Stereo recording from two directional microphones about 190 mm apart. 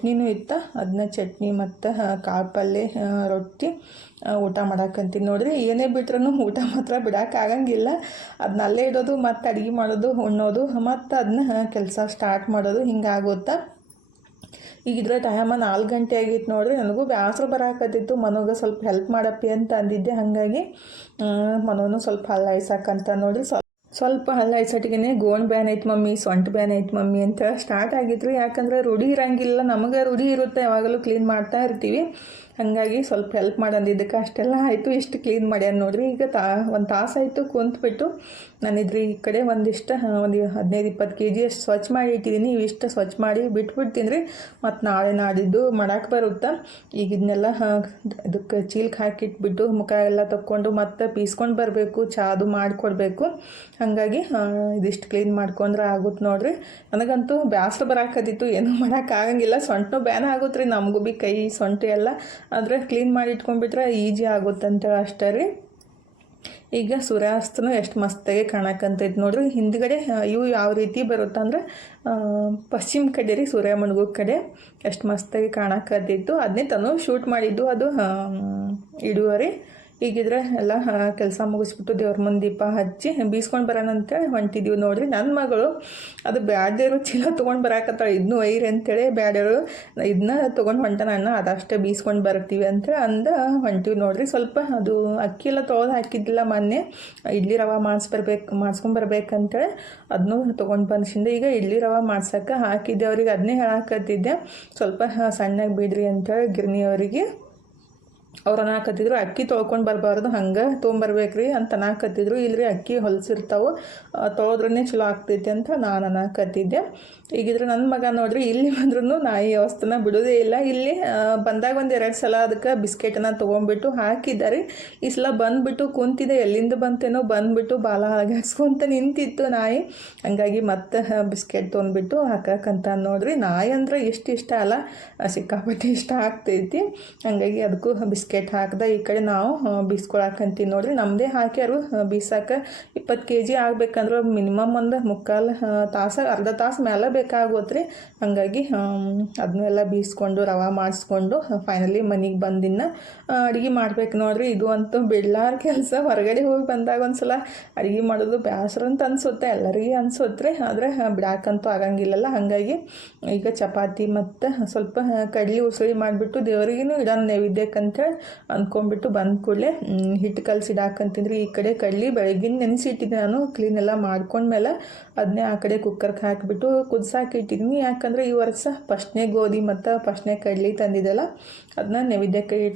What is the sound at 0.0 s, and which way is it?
A woman's voice, 15° right (ahead or behind).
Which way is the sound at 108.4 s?
15° right (ahead or behind).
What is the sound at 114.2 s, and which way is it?
A woman's voice, 15° right (ahead or behind).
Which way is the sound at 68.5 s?
10° right (ahead or behind).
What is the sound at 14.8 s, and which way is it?
A woman's voice, 20° right (ahead or behind).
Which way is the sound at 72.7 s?
15° right (ahead or behind).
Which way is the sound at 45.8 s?
20° right (ahead or behind).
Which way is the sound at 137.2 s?
15° right (ahead or behind).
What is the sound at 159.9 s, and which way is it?
Speech, 15° right (ahead or behind).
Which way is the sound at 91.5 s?
15° right (ahead or behind).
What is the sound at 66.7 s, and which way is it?
Speech, 15° right (ahead or behind).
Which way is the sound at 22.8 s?
20° right (ahead or behind).